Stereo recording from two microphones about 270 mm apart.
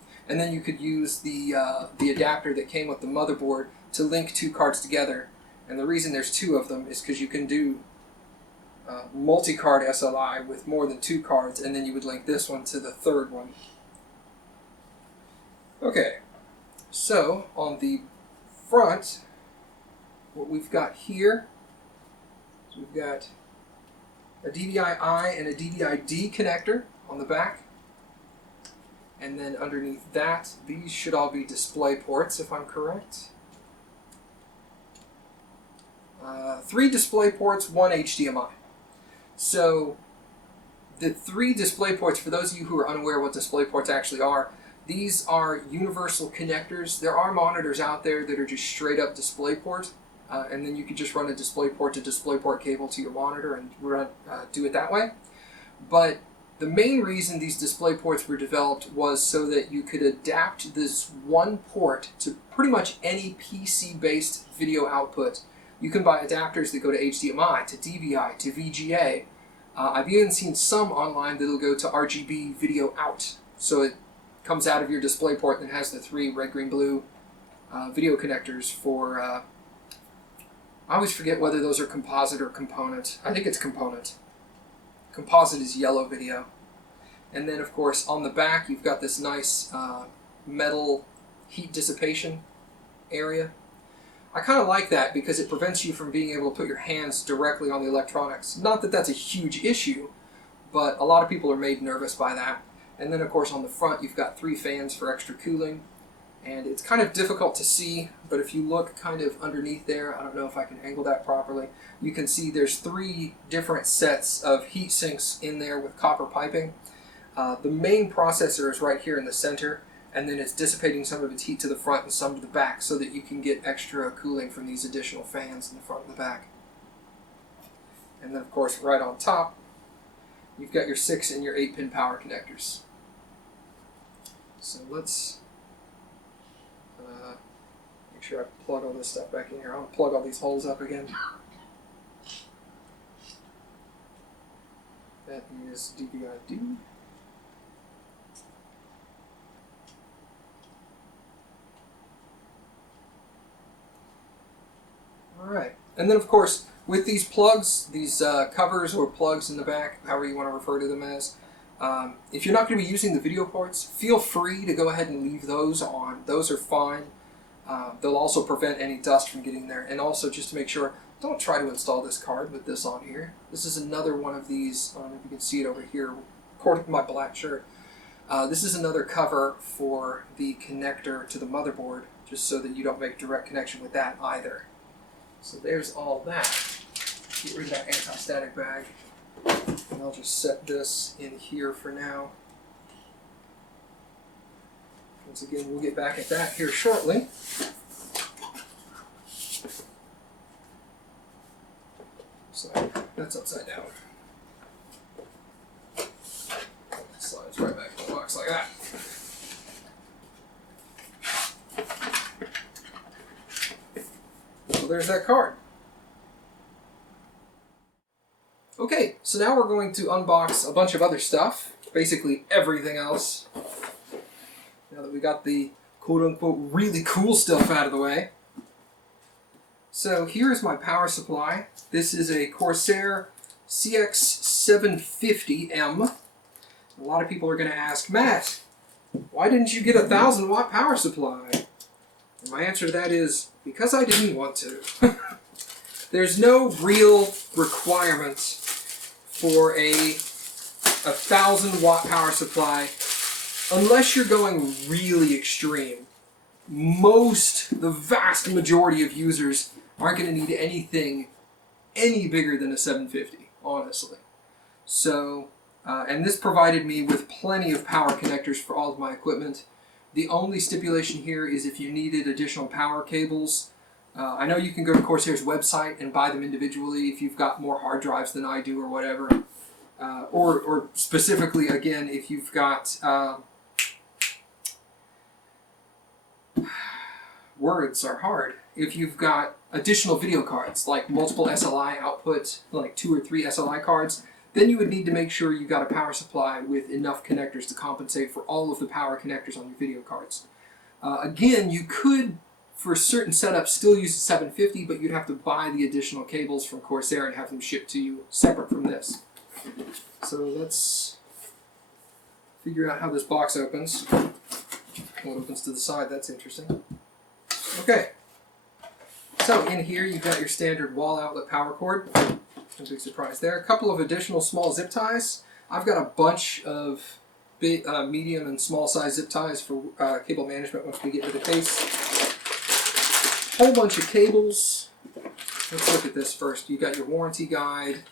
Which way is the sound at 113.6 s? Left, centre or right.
Centre.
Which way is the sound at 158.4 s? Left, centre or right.
Centre.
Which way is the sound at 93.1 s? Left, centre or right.
Centre.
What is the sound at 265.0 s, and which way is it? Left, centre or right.
Speech, centre.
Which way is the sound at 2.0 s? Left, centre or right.
Centre.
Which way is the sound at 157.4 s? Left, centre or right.
Centre.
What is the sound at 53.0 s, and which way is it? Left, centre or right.
Speech, centre.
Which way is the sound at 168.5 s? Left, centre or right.
Centre.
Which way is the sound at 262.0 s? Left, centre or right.
Centre.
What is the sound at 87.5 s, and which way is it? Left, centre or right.
Speech, centre.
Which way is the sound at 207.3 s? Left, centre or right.
Centre.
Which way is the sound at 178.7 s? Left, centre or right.
Centre.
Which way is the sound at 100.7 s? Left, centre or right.
Centre.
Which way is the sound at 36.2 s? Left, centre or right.
Centre.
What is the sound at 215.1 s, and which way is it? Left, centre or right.
Speech, centre.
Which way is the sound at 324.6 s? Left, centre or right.
Centre.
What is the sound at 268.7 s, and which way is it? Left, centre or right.
Speech, centre.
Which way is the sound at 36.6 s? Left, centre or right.
Centre.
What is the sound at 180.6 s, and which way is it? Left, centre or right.
Speech, centre.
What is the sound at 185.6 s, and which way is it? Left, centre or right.
Speech, centre.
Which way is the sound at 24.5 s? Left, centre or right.
Centre.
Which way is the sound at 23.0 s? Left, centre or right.
Centre.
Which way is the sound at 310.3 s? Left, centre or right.
Centre.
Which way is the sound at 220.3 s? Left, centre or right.
Centre.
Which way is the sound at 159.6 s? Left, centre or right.
Centre.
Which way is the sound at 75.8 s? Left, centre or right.
Centre.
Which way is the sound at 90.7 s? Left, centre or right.
Centre.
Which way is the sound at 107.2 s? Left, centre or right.
Centre.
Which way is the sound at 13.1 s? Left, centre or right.
Centre.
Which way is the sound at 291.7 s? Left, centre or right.
Centre.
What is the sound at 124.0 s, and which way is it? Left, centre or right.
A woman's voice, centre.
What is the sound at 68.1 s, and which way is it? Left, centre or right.
Speech, centre.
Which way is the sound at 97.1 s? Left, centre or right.
Centre.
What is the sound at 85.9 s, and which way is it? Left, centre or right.
Speech, centre.